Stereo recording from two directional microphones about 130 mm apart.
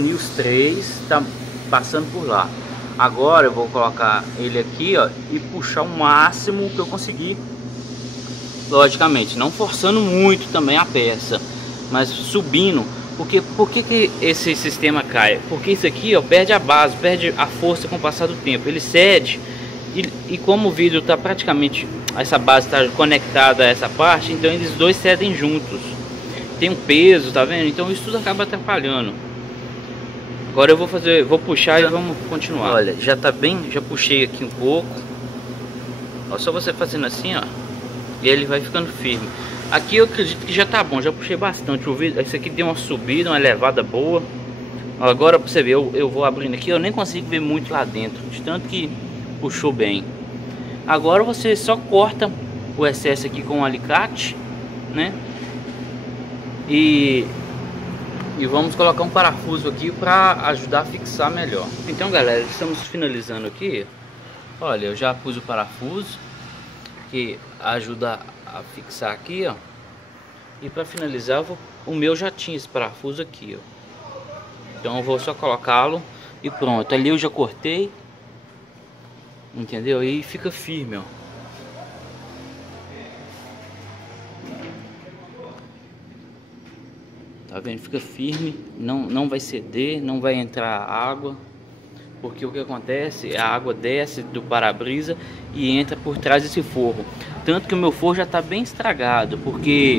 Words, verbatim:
E os três tá passando por lá. Agora eu vou colocar ele aqui, ó, e puxar o máximo que eu conseguir. Logicamente, não forçando muito também a peça, mas subindo. Porque, por que que esse sistema cai? Porque isso aqui, ó, perde a base, perde a força com o passar do tempo. Ele cede e, e como o vidro está praticamente, essa base está conectada a essa parte, então eles dois cedem juntos. Tem um peso, tá vendo? Então isso tudo acaba atrapalhando. Agora eu vou fazer, vou puxar e vamos continuar. Olha, já tá bem, já puxei aqui um pouco. Ó, só você fazendo assim, ó, e ele vai ficando firme. Aqui eu acredito que já tá bom, já puxei bastante. O vidro, esse aqui deu uma subida, uma elevada boa. Agora pra você ver, eu, eu vou abrindo aqui, eu nem consigo ver muito lá dentro, de tanto que puxou bem. Agora você só corta o excesso aqui com um alicate, né? E, e vamos colocar um parafuso aqui para ajudar a fixar melhor. Então galera, estamos finalizando aqui. Olha, eu já pus o parafuso que ajuda a fixar aqui, ó. E para finalizar, eu vou, o meu já tinha esse parafuso aqui, ó. Então eu vou só colocá-lo e pronto. Ali eu já cortei, entendeu? E fica firme, ó. Tá vendo? Fica firme, não, não vai ceder, não vai entrar água. Porque o que acontece, a água desce do para-brisa e entra por trás desse forro. Tanto que o meu forro já está bem estragado, porque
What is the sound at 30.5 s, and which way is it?
Speech, centre (ahead or behind).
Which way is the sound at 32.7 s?
20° left (ahead or behind).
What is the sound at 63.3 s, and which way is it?
Speech, centre (ahead or behind).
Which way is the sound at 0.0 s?
25° left (ahead or behind).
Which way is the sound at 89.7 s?
10° left (ahead or behind).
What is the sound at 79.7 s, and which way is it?
Speech, 10° left (ahead or behind).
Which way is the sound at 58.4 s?
25° left (ahead or behind).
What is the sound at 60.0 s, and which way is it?
Speech, 15° left (ahead or behind).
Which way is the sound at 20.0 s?
5° right (ahead or behind).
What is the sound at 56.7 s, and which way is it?
A man's voice, 5° right (ahead or behind).